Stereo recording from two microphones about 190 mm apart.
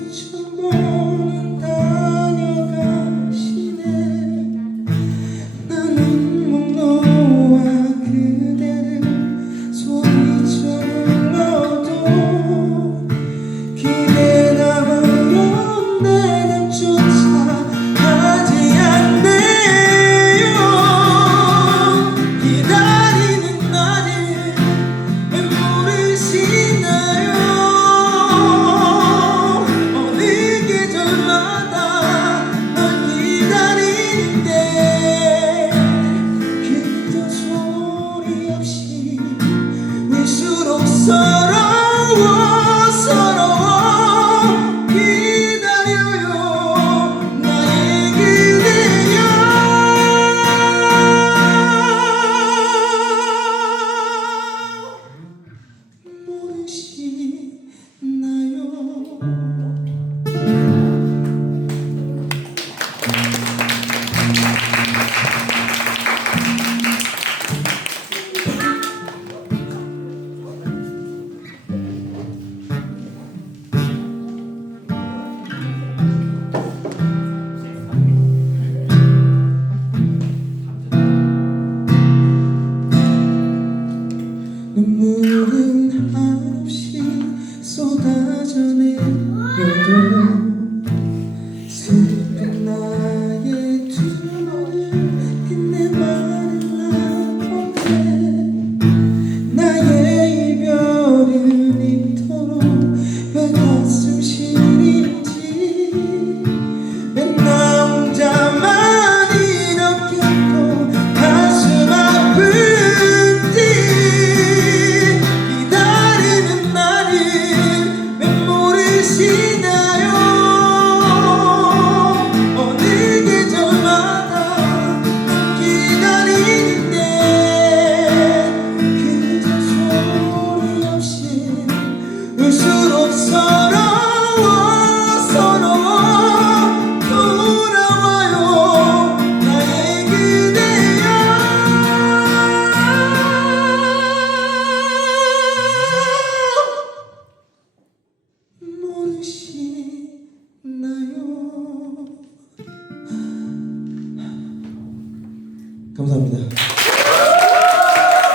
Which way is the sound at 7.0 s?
15° left (ahead or behind).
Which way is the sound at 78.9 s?
15° left (ahead or behind).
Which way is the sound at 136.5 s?
15° left (ahead or behind).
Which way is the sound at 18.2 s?
Centre (ahead or behind).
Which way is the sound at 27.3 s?
15° left (ahead or behind).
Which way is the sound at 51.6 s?
Centre (ahead or behind).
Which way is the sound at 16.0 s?
Centre (ahead or behind).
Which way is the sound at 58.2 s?
Centre (ahead or behind).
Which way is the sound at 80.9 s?
15° left (ahead or behind).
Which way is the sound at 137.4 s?
Centre (ahead or behind).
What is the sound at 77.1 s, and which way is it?
Music, 15° left (ahead or behind).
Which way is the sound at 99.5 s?
Centre (ahead or behind).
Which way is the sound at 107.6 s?
Centre (ahead or behind).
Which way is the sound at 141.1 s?
15° left (ahead or behind).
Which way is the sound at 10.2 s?
Centre (ahead or behind).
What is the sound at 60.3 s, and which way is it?
Music, 15° left (ahead or behind).